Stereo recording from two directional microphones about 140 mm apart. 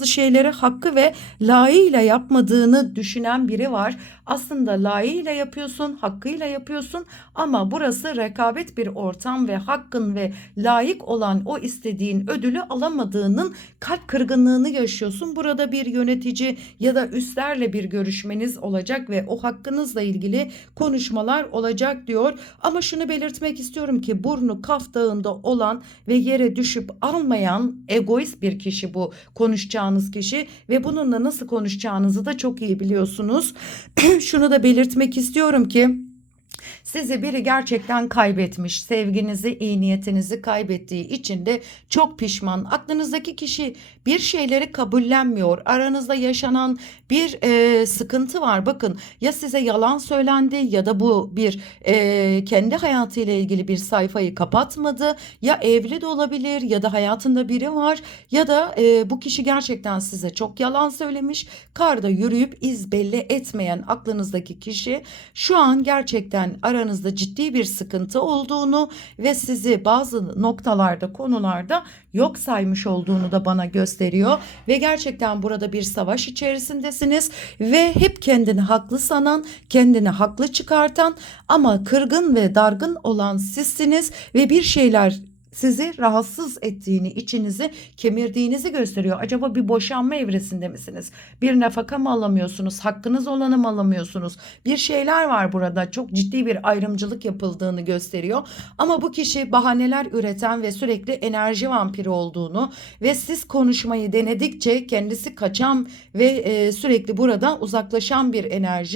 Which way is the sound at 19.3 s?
35° right (ahead or behind).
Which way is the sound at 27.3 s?
15° right (ahead or behind).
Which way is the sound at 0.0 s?
45° right (ahead or behind).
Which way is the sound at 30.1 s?
35° right (ahead or behind).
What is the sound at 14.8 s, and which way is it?
Speech, 50° right (ahead or behind).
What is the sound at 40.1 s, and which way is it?
A woman's voice, 40° right (ahead or behind).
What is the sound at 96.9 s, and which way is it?
Speech, 30° right (ahead or behind).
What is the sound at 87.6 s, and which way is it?
Speech, 40° right (ahead or behind).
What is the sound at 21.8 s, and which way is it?
Speech, 45° right (ahead or behind).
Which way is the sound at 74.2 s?
40° right (ahead or behind).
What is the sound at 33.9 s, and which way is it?
Speech, 60° right (ahead or behind).